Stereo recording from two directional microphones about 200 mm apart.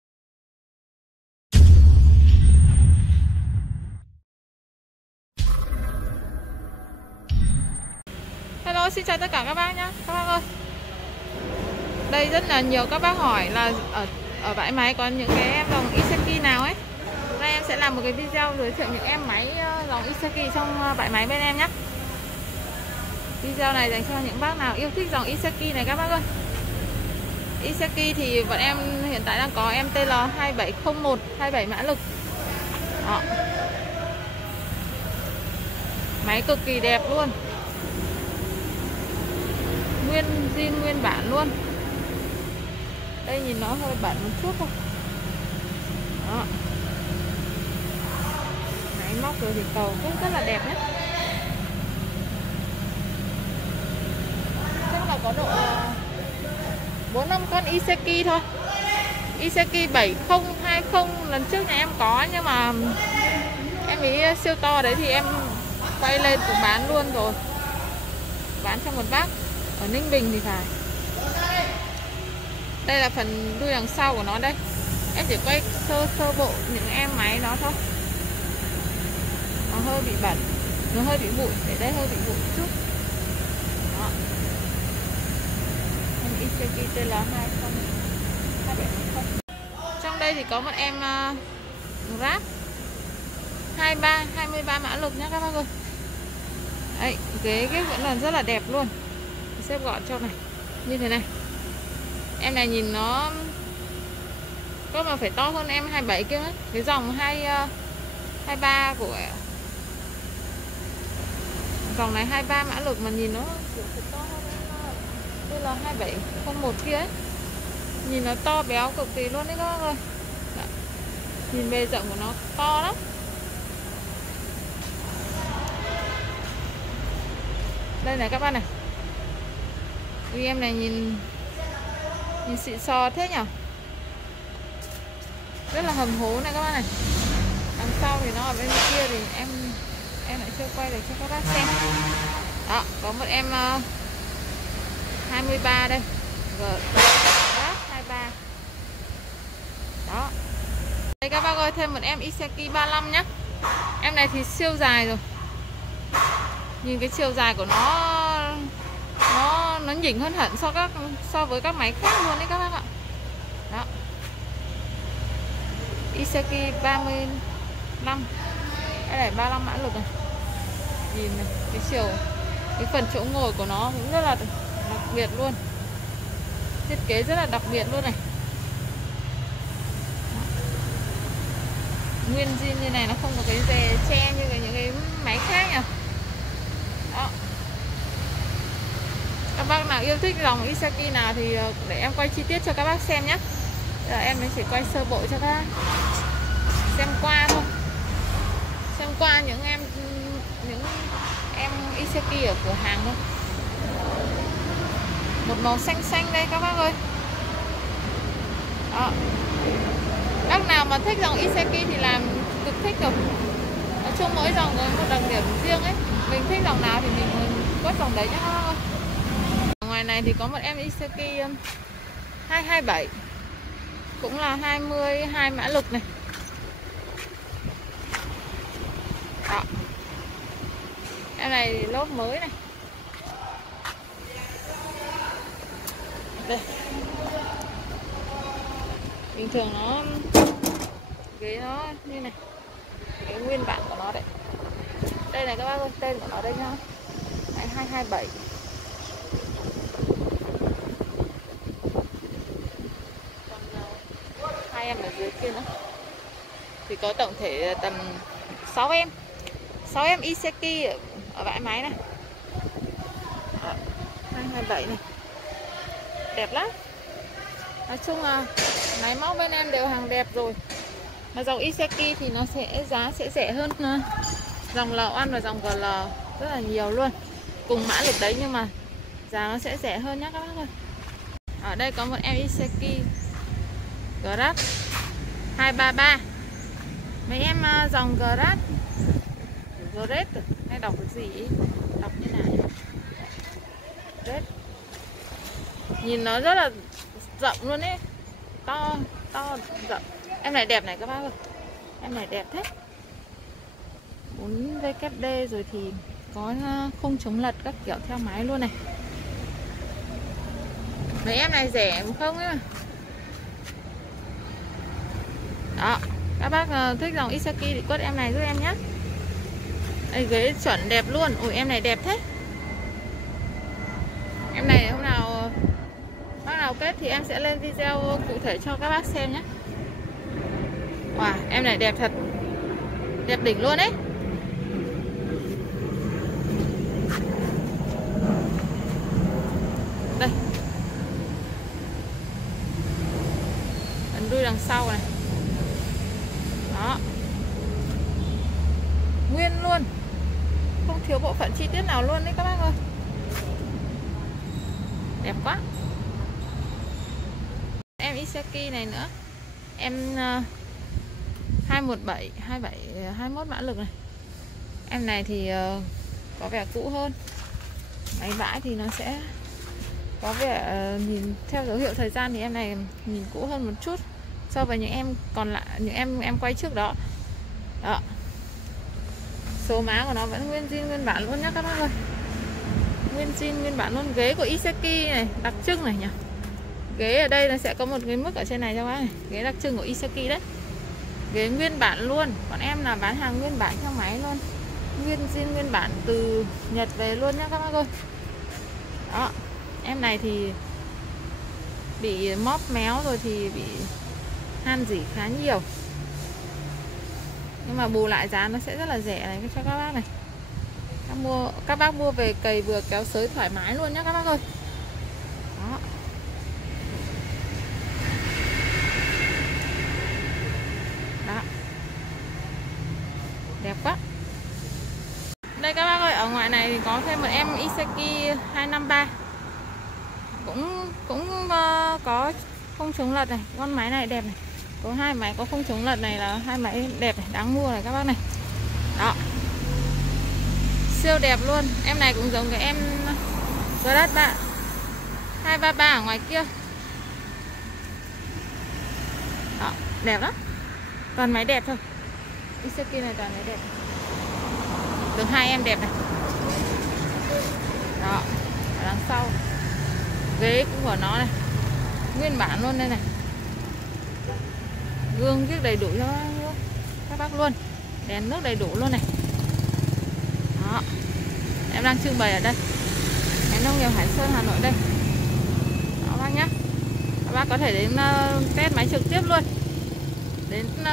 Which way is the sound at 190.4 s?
10° left (ahead or behind).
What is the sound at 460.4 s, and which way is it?
Speech, centre (ahead or behind).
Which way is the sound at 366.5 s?
5° left (ahead or behind).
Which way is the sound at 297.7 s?
5° left (ahead or behind).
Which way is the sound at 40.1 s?
Centre (ahead or behind).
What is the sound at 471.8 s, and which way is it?
Speech, centre (ahead or behind).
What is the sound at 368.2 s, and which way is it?
Speech, 10° left (ahead or behind).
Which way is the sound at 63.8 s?
15° right (ahead or behind).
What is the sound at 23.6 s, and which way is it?
A woman's voice, 5° left (ahead or behind).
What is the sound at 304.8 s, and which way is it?
Speech, 10° right (ahead or behind).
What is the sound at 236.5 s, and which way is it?
Speech, 25° left (ahead or behind).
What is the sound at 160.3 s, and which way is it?
Speech, 5° right (ahead or behind).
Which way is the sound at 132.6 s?
Centre (ahead or behind).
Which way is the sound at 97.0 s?
Centre (ahead or behind).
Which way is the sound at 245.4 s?
5° right (ahead or behind).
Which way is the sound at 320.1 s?
5° left (ahead or behind).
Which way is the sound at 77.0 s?
5° left (ahead or behind).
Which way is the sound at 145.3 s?
5° right (ahead or behind).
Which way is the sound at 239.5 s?
35° left (ahead or behind).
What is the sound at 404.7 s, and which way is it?
Speech, 10° right (ahead or behind).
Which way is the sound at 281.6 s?
Centre (ahead or behind).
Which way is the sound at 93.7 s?
Centre (ahead or behind).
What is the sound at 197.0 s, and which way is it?
Speech, 5° left (ahead or behind).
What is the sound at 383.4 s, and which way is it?
A woman's voice, 5° left (ahead or behind).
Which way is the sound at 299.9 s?
10° left (ahead or behind).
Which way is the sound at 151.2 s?
5° right (ahead or behind).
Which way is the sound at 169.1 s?
10° right (ahead or behind).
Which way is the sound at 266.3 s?
5° left (ahead or behind).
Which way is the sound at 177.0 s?
5° right (ahead or behind).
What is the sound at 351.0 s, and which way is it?
Speech, 5° left (ahead or behind).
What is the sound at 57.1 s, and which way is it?
Speech, 15° right (ahead or behind).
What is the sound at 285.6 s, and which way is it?
Speech, centre (ahead or behind).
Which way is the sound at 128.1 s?
5° right (ahead or behind).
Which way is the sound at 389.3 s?
Centre (ahead or behind).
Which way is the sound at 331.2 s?
5° left (ahead or behind).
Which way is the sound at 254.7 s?
5° left (ahead or behind).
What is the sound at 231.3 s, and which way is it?
Speech, 5° left (ahead or behind).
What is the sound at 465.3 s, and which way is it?
Speech, centre (ahead or behind).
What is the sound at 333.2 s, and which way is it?
Speech, centre (ahead or behind).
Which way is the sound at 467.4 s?
Centre (ahead or behind).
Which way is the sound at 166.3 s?
5° right (ahead or behind).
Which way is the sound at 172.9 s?
Centre (ahead or behind).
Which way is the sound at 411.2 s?
5° right (ahead or behind).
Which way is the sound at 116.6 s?
Centre (ahead or behind).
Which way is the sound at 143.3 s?
5° right (ahead or behind).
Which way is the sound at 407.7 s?
10° right (ahead or behind).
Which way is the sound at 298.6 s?
5° left (ahead or behind).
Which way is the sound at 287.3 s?
10° right (ahead or behind).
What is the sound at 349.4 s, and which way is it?
Speech, 10° left (ahead or behind).